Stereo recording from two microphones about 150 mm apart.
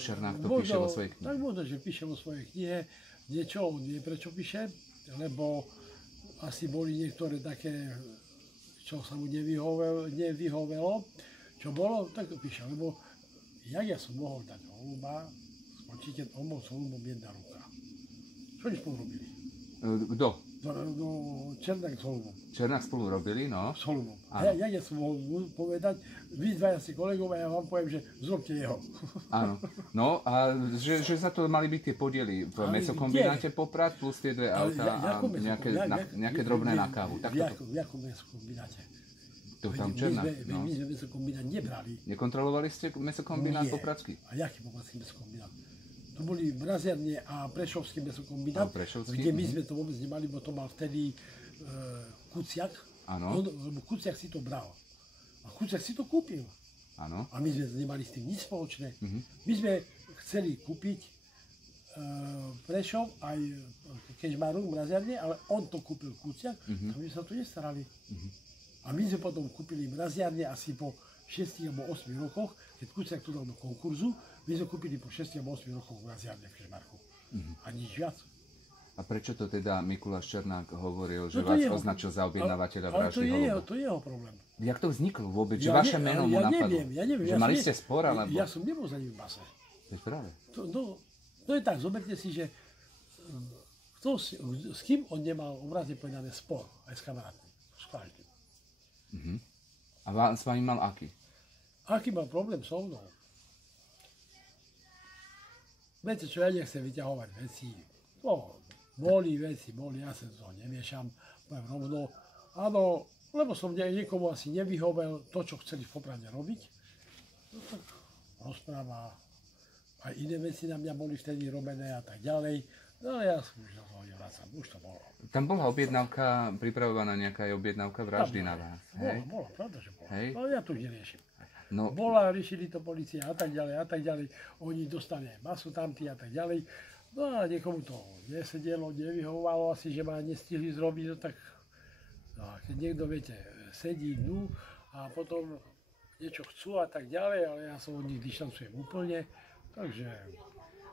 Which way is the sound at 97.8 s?
5° right (ahead or behind).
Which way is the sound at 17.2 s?
10° right (ahead or behind).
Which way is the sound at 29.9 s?
40° left (ahead or behind).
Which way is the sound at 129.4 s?
5° right (ahead or behind).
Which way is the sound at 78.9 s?
30° left (ahead or behind).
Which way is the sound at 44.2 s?
5° right (ahead or behind).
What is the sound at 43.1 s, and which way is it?
Speech, 35° left (ahead or behind).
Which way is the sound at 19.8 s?
30° left (ahead or behind).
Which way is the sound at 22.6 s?
35° left (ahead or behind).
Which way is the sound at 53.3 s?
5° right (ahead or behind).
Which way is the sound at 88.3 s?
Centre (ahead or behind).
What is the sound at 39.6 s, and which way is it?
Speech, 30° left (ahead or behind).